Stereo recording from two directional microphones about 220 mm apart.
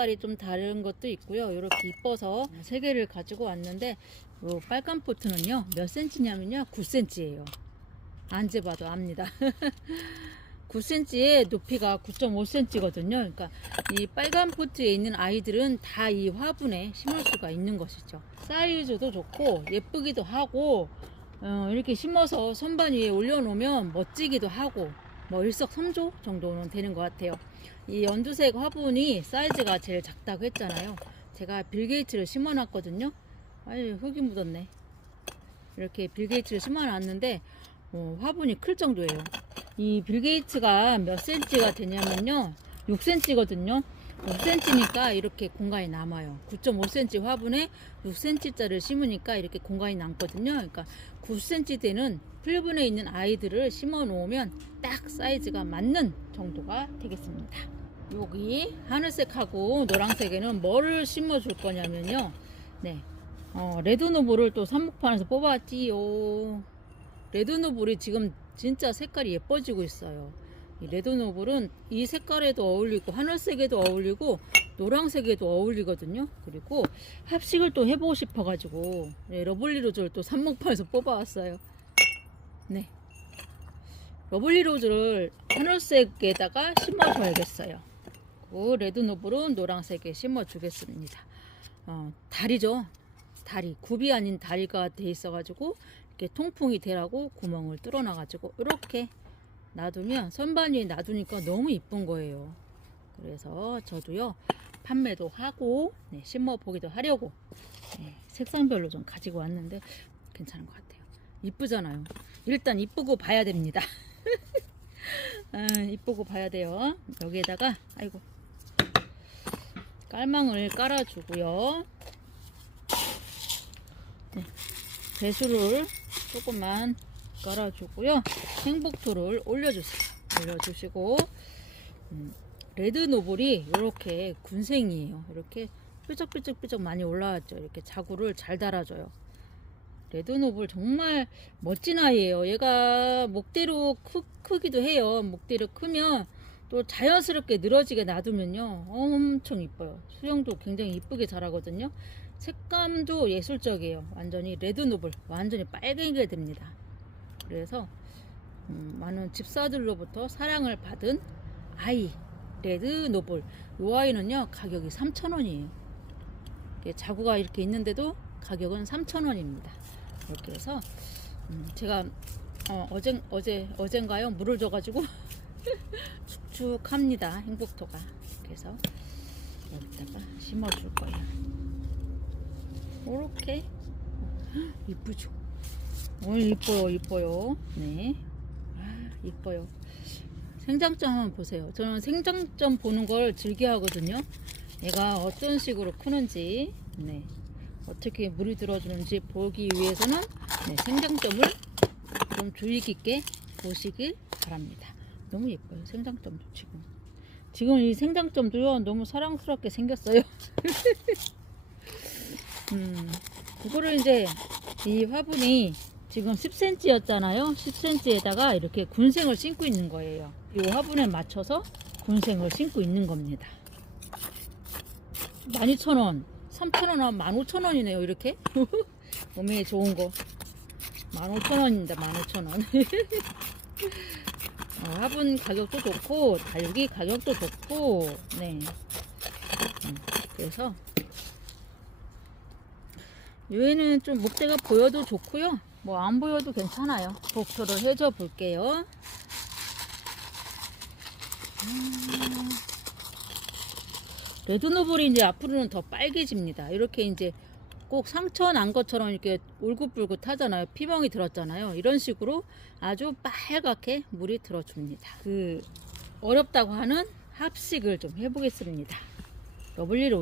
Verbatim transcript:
색깔이 좀 다른 것도 있고요. 이렇게 이뻐서 세 개를 가지고 왔는데 이 빨간 포트는요 몇 센치냐면요 구 센치예요. 안 재봐도 압니다. 구 센치에 높이가 구 점 오 센치거든요. 그러니까 이 빨간 포트에 있는 아이들은 다 이 화분에 심을 수가 있는 것이죠. 사이즈도 좋고 예쁘기도 하고 어, 이렇게 심어서 선반 위에 올려놓으면 멋지기도 하고 뭐 일석삼조 정도는 되는 것 같아요. 이 연두색 화분이 사이즈가 제일 작다고 했잖아요. 제가 빌게이츠를 심어놨거든요. 아유, 흙이 묻었네. 이렇게 빌게이츠를 심어놨는데 어, 화분이 클 정도예요. 이 빌게이츠가 몇 센치가 되냐면요 육 센치거든요. 육 센치니까 이렇게 공간이 남아요. 구 점 오 센치 화분에 육 센치짜리를 심으니까 이렇게 공간이 남거든요. 그러니까 구 센치 되는 풀분에 있는 아이들을 심어 놓으면 딱 사이즈가 맞는 정도가 되겠습니다. 여기 하늘색하고 노란색에는 뭐를 심어 줄 거냐면요 네, 어, 레드노블을 또 삽목판에서 뽑았지요. 레드노블이 지금 진짜 색깔이 예뻐지고 있어요. 이 레드노블은 이 색깔에도 어울리고 하늘색에도 어울리고 노란색에도 어울리거든요. 그리고 합식을 또 해보고 싶어 가지고 네, 러블리로즈를 또 삽목판에서 뽑아왔어요. 네, 러블리로즈를 하늘색에다가 심어줘야겠어요. 그 레드노블은 노란색에 심어 주겠습니다. 어, 다리죠. 다리, 굽이 아닌 다리가 돼 있어 가지고 이렇게 통풍이 되라고 구멍을 뚫어 놔 가지고 이렇게 놔두면 선반 위에 놔두니까 너무 이쁜 거예요. 그래서 저도요 판매도 하고 네, 심어 보기도 하려고 네, 색상별로 좀 가지고 왔는데 괜찮은 것 같아요. 이쁘잖아요. 일단 이쁘고 봐야 됩니다. 아, 이쁘고 봐야 돼요. 여기에다가 아이고 깔망을 깔아주고요. 네, 배수를 조금만 깔아주고요. 행복토를 올려주세요. 올려주시고 음, 레드노블이 이렇게 군생이에요. 이렇게 삐쩍삐쩍삐쩍 많이 올라왔죠. 이렇게 자구를 잘 달아줘요. 레드노블 정말 멋진 아이예요. 얘가 목대로 크, 크기도 해요. 목대로 크면 또 자연스럽게 늘어지게 놔두면요 엄청 이뻐요. 수영도 굉장히 이쁘게 자라거든요. 색감도 예술적이에요. 완전히 레드노블 완전히 빨개게 됩니다. 그래서 음, 많은 집사들로부터 사랑을 받은 아이 레드노블. 이 아이는요 가격이 삼천 원이에요 자구가 이렇게 있는데도 가격은 삼천 원입니다 이렇게 해서 음, 제가 어, 어제, 어제, 어젠가요 물을 줘가지고 축축합니다. 행복토가. 그래서 여기다가 심어줄 거예요. 이렇게 이쁘죠. 오, 이뻐요, 이뻐요. 네, 아, 이뻐요. 생장점 한번 보세요. 저는 생장점 보는 걸 즐겨 하거든요. 얘가 어떤 식으로 크는지, 네, 어떻게 물이 들어주는지 보기 위해서는 네, 생장점을 좀 주의 깊게 보시길 바랍니다. 너무 예뻐요. 생장점도 지금. 지금 이 생장점도요 너무 사랑스럽게 생겼어요. 음, 그거를 이제 이 화분이 지금 십 센티미터였잖아요. 십 센티미터에다가 이렇게 군생을 심고 있는 거예요. 이 화분에 맞춰서 군생을 심고 있는 겁니다. 만 이천 원, 삼천 원, 만 오천 원이네요. 이렇게 몸에 좋은 거 만 오천 원입니다. 만 오천 원. 어, 화분 가격도 좋고 다육이 가격도 좋고, 네. 음, 그래서 얘는 좀 목대가 보여도 좋고요. 뭐 안 보여도 괜찮아요. 복토를 해줘 볼게요. 음, 레드노블이 이제 앞으로는 더 빨개집니다. 이렇게 이제 꼭 상처 난 것처럼 이렇게 울긋불긋 하잖아요. 피멍이 들었잖아요. 이런 식으로 아주 빨갛게 물이 들어줍니다. 그 어렵다고 하는 합식을 좀 해보겠습니다. 러블리로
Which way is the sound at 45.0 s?
40° right (ahead or behind).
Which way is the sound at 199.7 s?
10° left (ahead or behind).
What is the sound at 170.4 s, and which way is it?
Speech, 40° right (ahead or behind).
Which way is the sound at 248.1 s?
40° right (ahead or behind).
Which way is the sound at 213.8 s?
40° right (ahead or behind).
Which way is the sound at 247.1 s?
20° left (ahead or behind).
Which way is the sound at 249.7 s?
Centre (ahead or behind).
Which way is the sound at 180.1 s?
35° right (ahead or behind).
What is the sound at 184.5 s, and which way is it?
A woman's voice, 40° right (ahead or behind).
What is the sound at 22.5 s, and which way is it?
Speech, 40° right (ahead or behind).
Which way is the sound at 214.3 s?
5° left (ahead or behind).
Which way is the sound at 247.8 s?
20° right (ahead or behind).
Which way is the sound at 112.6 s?
45° right (ahead or behind).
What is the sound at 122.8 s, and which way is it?
Spray, 30° left (ahead or behind).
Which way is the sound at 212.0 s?
40° right (ahead or behind).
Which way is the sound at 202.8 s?
40° right (ahead or behind).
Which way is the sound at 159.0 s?
40° right (ahead or behind).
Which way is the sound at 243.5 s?
50° right (ahead or behind).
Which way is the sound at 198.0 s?
40° right (ahead or behind).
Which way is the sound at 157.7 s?
40° right (ahead or behind).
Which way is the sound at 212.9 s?
5° left (ahead or behind).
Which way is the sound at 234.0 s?
40° right (ahead or behind).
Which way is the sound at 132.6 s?
45° right (ahead or behind).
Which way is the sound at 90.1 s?
40° right (ahead or behind).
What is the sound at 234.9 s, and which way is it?
Speech, 40° right (ahead or behind).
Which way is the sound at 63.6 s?
35° right (ahead or behind).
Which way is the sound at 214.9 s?
40° right (ahead or behind).